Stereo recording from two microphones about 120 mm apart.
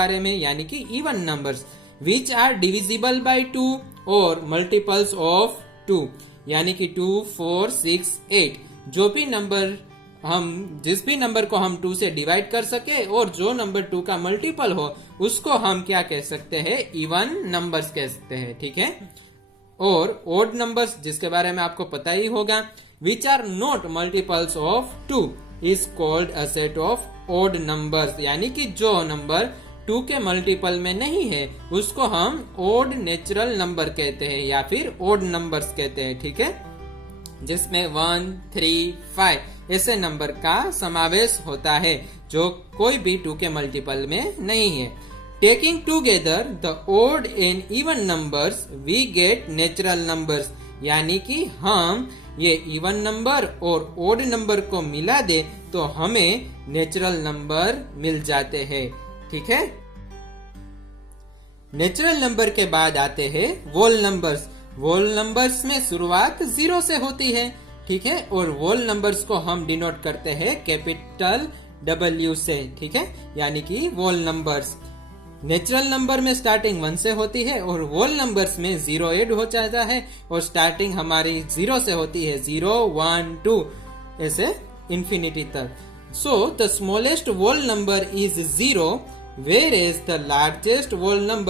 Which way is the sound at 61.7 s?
40° right (ahead or behind).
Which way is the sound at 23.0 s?
45° right (ahead or behind).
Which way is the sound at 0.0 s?
40° right (ahead or behind).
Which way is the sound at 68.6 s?
40° right (ahead or behind).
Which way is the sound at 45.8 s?
40° right (ahead or behind).